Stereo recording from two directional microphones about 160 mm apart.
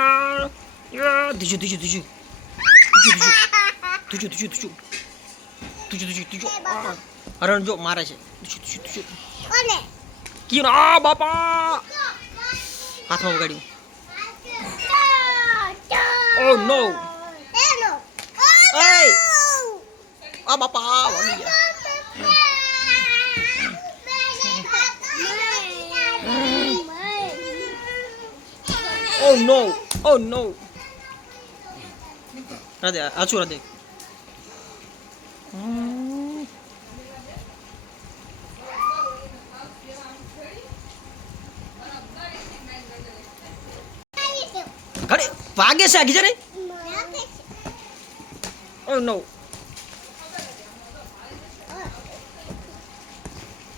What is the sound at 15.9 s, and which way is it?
Child singing, 20° right (ahead or behind).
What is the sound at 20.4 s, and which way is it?
A man's voice, 5° right (ahead or behind).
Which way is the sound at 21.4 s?
65° left (ahead or behind).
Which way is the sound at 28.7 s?
90° left.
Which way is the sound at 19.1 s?
15° left (ahead or behind).